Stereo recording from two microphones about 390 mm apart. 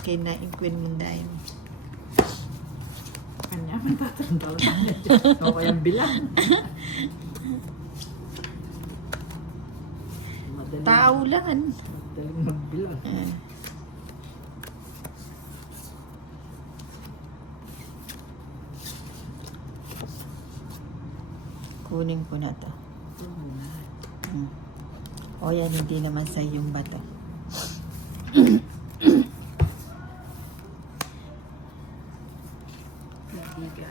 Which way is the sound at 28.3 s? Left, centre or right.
Centre.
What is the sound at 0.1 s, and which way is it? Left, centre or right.
Speech, centre.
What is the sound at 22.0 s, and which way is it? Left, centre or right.
Speech, centre.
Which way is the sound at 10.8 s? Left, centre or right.
Centre.